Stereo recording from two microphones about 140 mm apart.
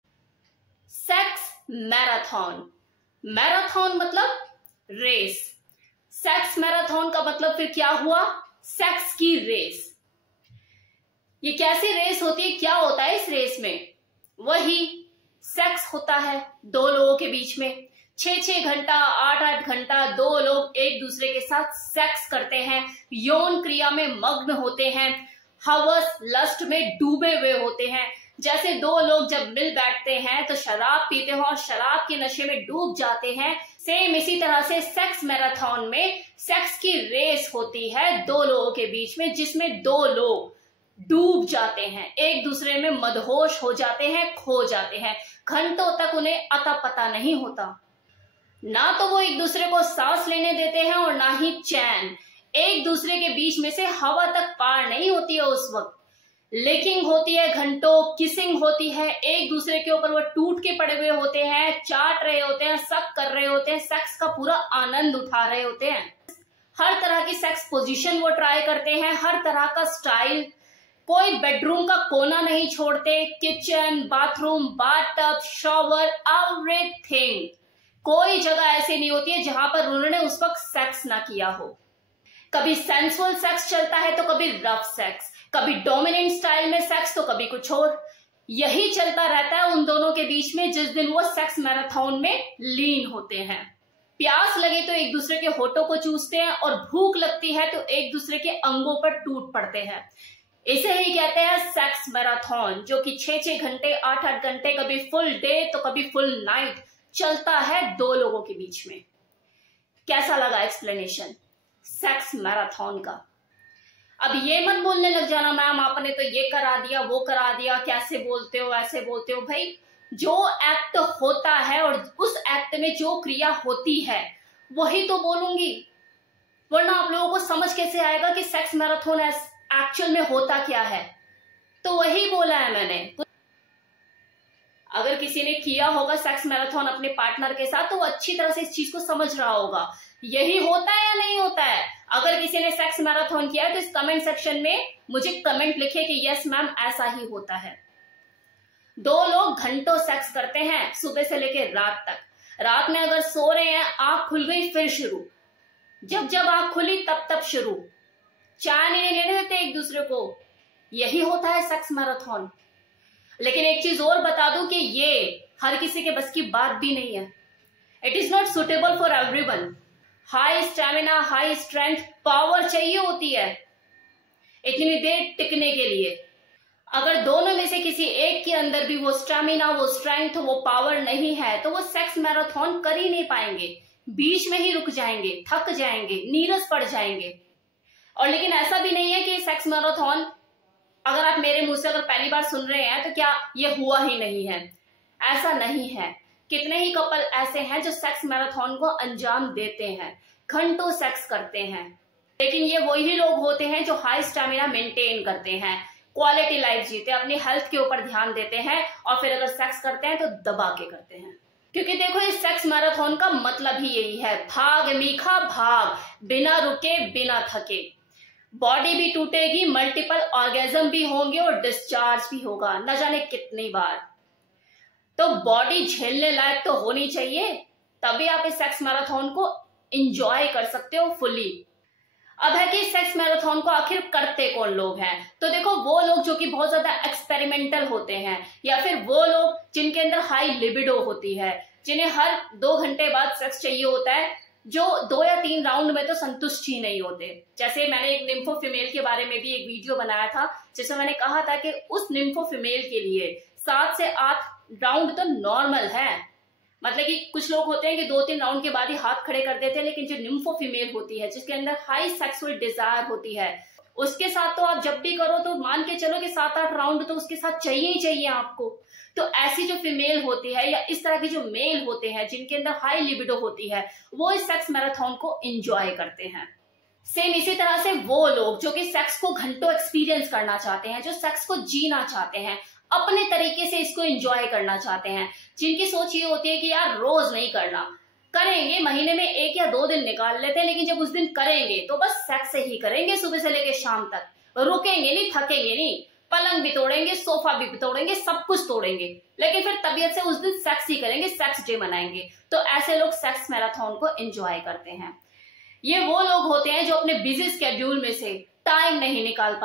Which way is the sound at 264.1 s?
50° left (ahead or behind).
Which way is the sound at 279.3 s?
55° left (ahead or behind).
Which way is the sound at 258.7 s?
50° left (ahead or behind).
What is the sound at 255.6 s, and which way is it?
A woman's voice, 50° left (ahead or behind).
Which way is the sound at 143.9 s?
50° left (ahead or behind).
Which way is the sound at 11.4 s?
45° left (ahead or behind).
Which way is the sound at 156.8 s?
50° left (ahead or behind).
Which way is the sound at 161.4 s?
55° left (ahead or behind).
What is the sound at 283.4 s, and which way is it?
A woman's voice, 55° left (ahead or behind).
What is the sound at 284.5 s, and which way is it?
A woman's voice, 40° left (ahead or behind).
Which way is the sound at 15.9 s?
15° left (ahead or behind).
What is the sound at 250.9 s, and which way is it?
A woman's voice, 50° left (ahead or behind).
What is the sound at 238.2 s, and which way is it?
A woman's voice, 50° left (ahead or behind).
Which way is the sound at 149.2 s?
55° left (ahead or behind).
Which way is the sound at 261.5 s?
40° left (ahead or behind).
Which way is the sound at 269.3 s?
55° left (ahead or behind).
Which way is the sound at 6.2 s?
50° left (ahead or behind).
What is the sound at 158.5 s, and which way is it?
Child singing, 50° left (ahead or behind).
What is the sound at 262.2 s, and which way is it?
A woman's voice, 45° left (ahead or behind).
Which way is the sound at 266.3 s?
40° left (ahead or behind).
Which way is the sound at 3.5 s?
20° left (ahead or behind).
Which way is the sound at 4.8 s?
55° left (ahead or behind).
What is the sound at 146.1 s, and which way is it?
Child singing, 50° left (ahead or behind).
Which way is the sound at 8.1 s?
50° left (ahead or behind).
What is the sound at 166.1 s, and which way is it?
Child singing, 50° left (ahead or behind).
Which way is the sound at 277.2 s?
50° left (ahead or behind).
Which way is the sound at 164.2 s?
55° left (ahead or behind).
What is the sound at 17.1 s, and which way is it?
A woman's voice, 50° left (ahead or behind).